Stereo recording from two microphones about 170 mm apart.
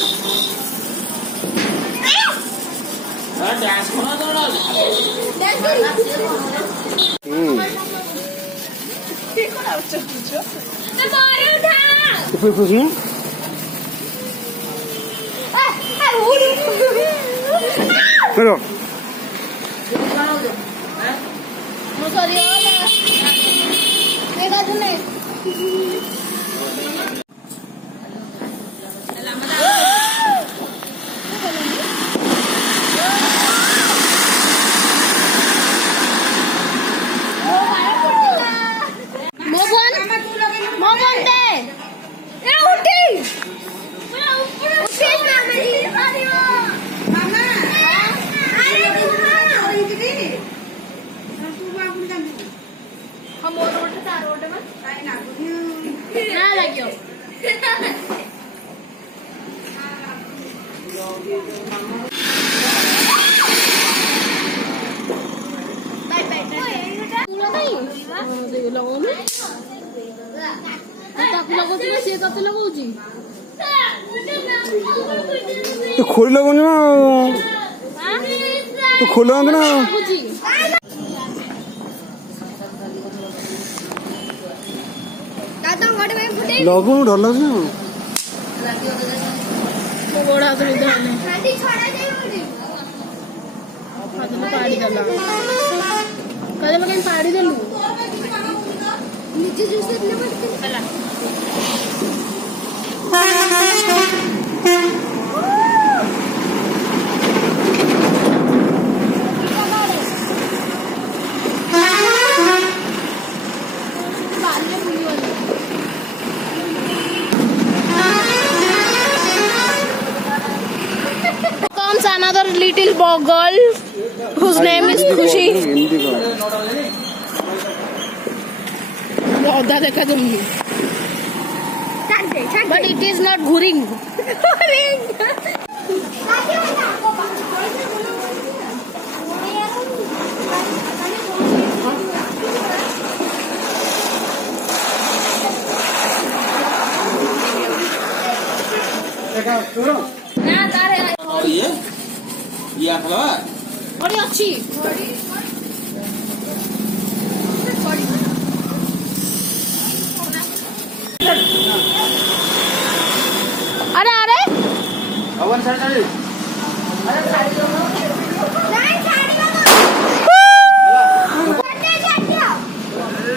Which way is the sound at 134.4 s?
55° left (ahead or behind).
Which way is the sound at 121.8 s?
Centre (ahead or behind).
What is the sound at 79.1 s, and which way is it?
Speech, 15° left (ahead or behind).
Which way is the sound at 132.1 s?
70° left (ahead or behind).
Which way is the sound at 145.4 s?
15° left (ahead or behind).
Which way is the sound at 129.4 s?
50° left (ahead or behind).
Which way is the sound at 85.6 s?
65° left (ahead or behind).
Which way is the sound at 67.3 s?
75° left (ahead or behind).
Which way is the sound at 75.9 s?
15° left (ahead or behind).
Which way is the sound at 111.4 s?
Centre (ahead or behind).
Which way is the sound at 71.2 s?
80° left.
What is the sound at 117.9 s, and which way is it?
Music, centre (ahead or behind).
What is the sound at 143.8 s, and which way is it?
Vehicle, 20° left (ahead or behind).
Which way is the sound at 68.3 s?
70° left (ahead or behind).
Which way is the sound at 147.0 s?
15° left (ahead or behind).